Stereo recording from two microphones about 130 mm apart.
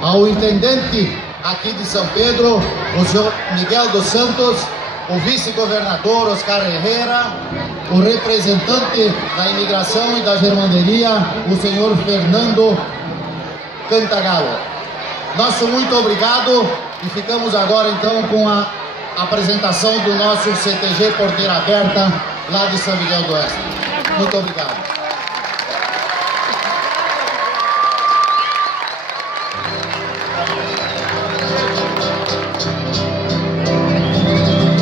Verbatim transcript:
ao intendente aqui de São Pedro, o senhor Miguel dos Santos, o vice-governador Oscar Herrera, o representante da imigração e da germanderia, o senhor Fernando Cantagalo. Nosso muito obrigado e ficamos agora então com a apresentação do nosso C T G Porteira Aberta lá de São Miguel do Oeste. Muito obrigado.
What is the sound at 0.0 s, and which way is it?
A man's voice, 15° left (ahead or behind).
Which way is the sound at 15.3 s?
20° left (ahead or behind).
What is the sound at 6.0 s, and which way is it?
A man's voice, 25° left (ahead or behind).